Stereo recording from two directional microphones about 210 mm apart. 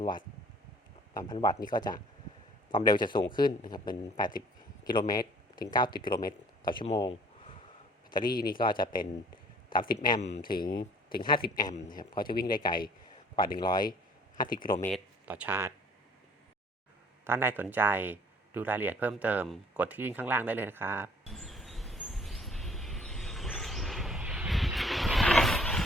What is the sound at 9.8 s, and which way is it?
Speech, 40° left (ahead or behind).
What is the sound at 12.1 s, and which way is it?
Speech, 45° left (ahead or behind).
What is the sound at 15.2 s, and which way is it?
Speech, 5° right (ahead or behind).